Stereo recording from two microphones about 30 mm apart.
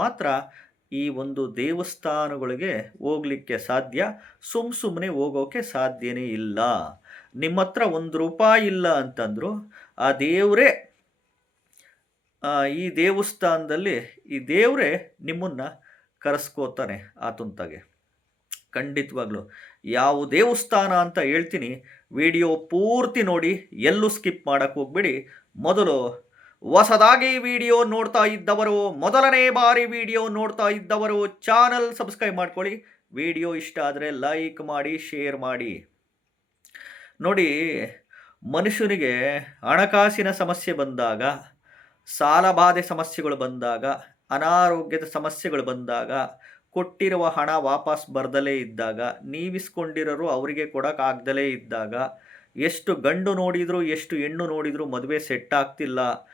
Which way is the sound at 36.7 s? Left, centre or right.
Right.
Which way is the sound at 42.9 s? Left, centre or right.
Right.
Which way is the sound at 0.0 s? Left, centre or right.
Right.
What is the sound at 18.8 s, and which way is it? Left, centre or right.
A man's voice, right.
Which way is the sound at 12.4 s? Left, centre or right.
Right.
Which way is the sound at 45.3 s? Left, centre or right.
Right.